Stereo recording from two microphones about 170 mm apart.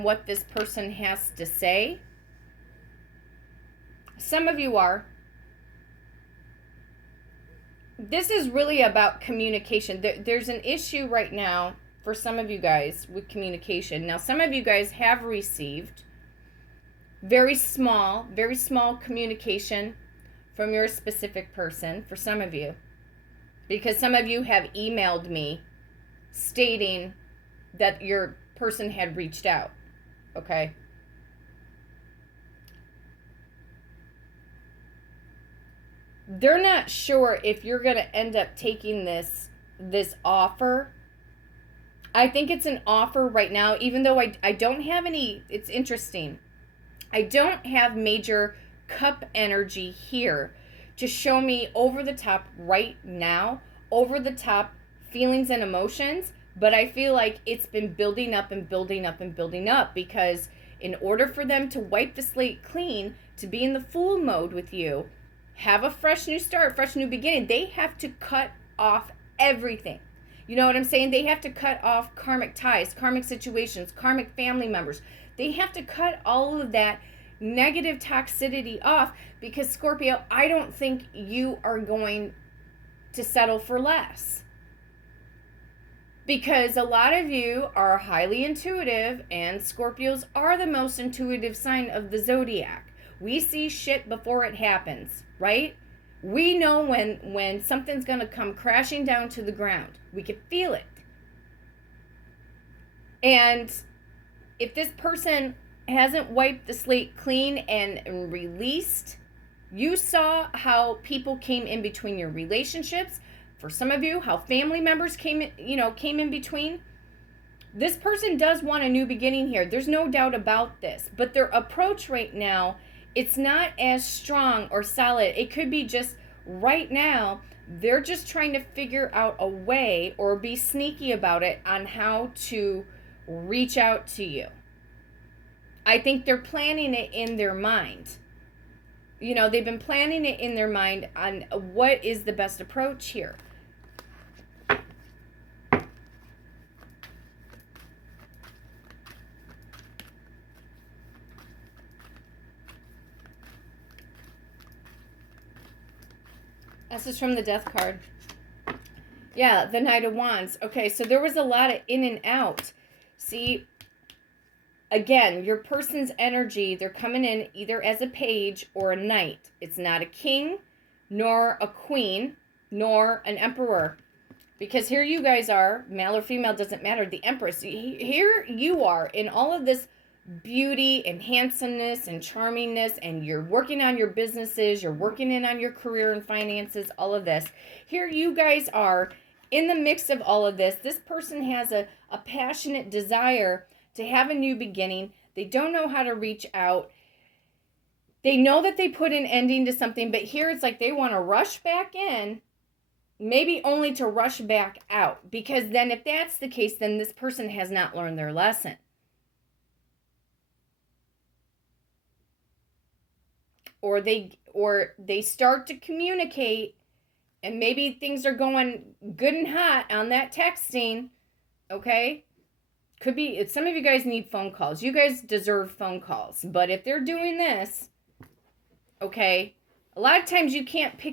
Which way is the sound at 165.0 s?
45° left (ahead or behind).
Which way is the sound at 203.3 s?
40° left (ahead or behind).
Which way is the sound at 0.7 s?
50° left (ahead or behind).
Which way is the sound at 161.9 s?
45° left (ahead or behind).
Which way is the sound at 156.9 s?
45° left (ahead or behind).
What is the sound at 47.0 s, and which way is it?
A woman's voice, 40° left (ahead or behind).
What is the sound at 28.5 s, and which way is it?
A woman's voice, 45° left (ahead or behind).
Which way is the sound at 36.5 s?
40° left (ahead or behind).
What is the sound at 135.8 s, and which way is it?
A woman's voice, 40° left (ahead or behind).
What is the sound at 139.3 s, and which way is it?
A woman's voice, 40° left (ahead or behind).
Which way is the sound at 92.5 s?
45° left (ahead or behind).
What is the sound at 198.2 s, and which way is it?
A woman's voice, 45° left (ahead or behind).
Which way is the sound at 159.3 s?
45° left (ahead or behind).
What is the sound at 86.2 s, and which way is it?
A woman's voice, 45° left (ahead or behind).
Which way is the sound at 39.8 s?
40° left (ahead or behind).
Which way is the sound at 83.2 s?
45° left (ahead or behind).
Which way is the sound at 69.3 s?
45° left (ahead or behind).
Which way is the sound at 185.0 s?
45° left (ahead or behind).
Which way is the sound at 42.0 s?
35° left (ahead or behind).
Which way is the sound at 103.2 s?
40° left (ahead or behind).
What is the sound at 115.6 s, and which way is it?
A woman's voice, 40° left (ahead or behind).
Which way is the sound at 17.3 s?
45° left (ahead or behind).